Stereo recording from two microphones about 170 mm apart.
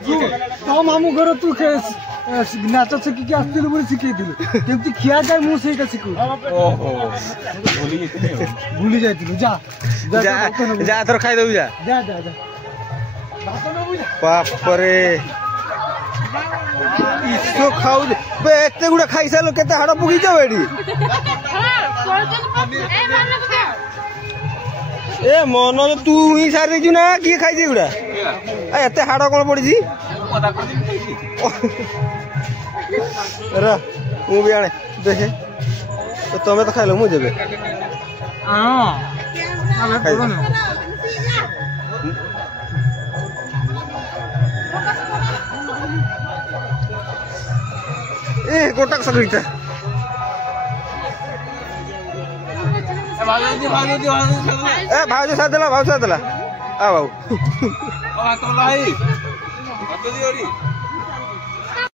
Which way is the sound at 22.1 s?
20° right (ahead or behind).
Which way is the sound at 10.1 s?
15° left (ahead or behind).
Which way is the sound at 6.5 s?
5° right (ahead or behind).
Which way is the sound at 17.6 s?
10° left (ahead or behind).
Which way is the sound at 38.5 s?
10° left (ahead or behind).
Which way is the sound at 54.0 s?
10° left (ahead or behind).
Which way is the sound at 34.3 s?
15° left (ahead or behind).